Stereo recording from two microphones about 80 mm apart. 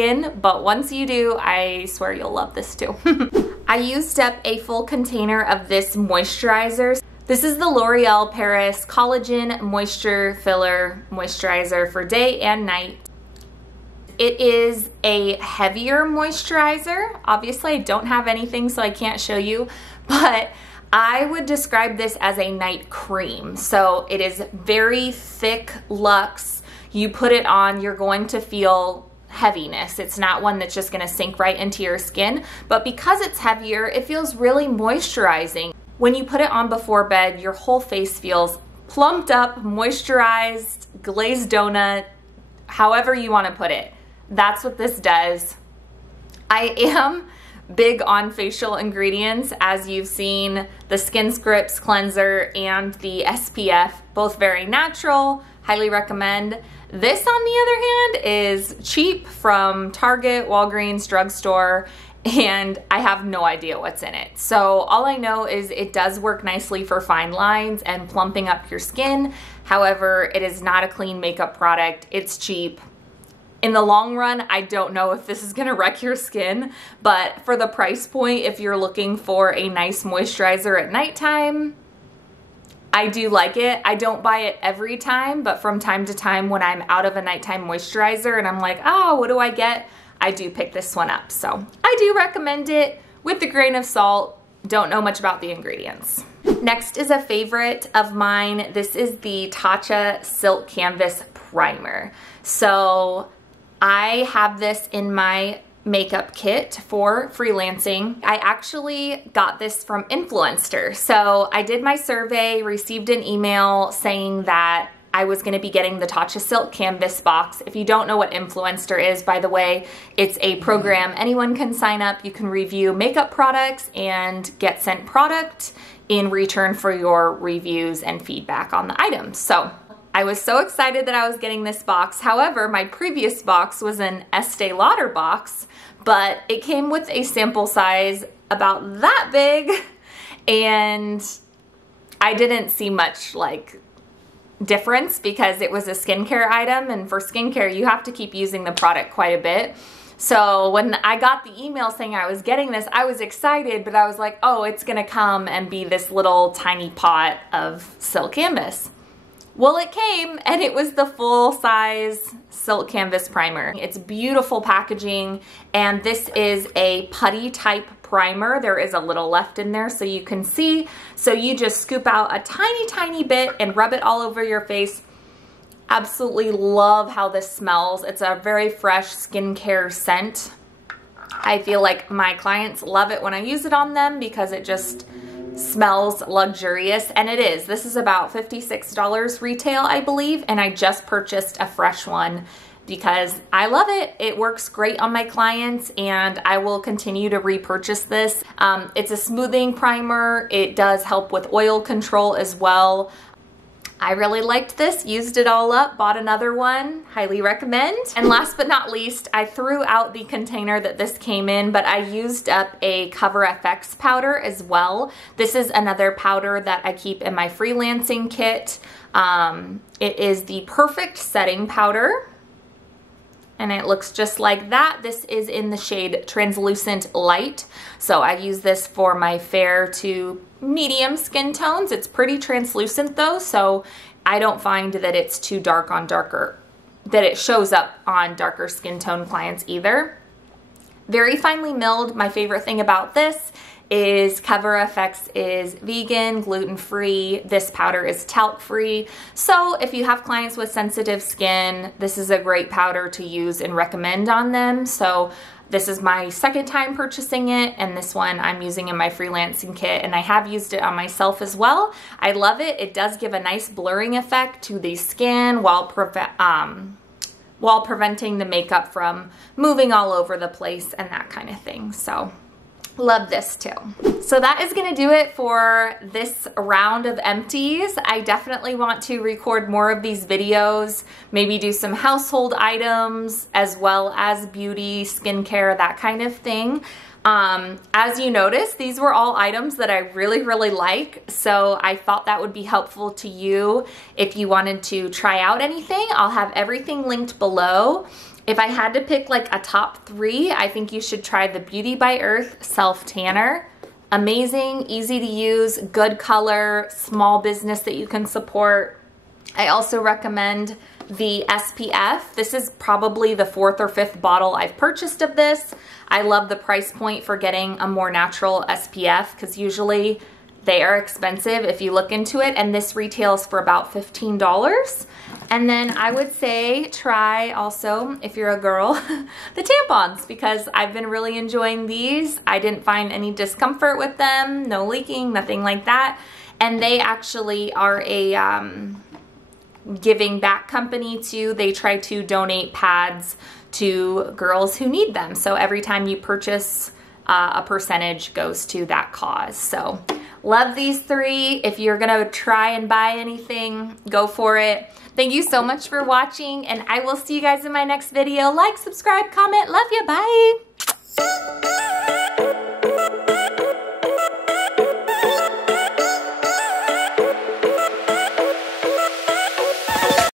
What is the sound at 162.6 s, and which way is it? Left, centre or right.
Speech, centre.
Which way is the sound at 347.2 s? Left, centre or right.
Centre.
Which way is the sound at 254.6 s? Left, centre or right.
Centre.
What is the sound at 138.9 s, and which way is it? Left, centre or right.
A woman's voice, centre.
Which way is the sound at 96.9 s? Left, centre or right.
Centre.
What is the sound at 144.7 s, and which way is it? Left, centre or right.
A woman's voice, centre.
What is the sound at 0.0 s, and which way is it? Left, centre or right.
A woman's voice, centre.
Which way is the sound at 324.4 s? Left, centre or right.
Centre.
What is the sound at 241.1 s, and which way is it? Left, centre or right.
A woman's voice, centre.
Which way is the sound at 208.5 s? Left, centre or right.
Centre.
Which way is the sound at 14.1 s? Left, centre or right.
Centre.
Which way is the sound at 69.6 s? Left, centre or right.
Centre.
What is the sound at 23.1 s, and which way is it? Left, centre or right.
A woman's voice, centre.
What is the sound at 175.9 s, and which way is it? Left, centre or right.
Speech, centre.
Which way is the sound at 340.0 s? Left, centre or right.
Centre.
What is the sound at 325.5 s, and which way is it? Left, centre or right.
A woman's voice, left.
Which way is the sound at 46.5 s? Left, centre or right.
Centre.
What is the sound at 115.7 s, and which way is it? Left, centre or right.
A woman's voice, centre.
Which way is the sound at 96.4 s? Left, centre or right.
Centre.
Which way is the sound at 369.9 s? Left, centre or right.
Centre.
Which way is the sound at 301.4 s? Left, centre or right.
Centre.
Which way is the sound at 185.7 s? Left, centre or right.
Centre.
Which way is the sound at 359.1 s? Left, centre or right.
Centre.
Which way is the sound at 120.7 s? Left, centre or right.
Centre.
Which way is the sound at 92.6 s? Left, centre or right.
Centre.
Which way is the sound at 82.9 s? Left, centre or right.
Centre.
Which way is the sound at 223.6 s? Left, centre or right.
Centre.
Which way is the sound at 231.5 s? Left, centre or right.
Centre.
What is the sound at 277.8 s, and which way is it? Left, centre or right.
A woman's voice, centre.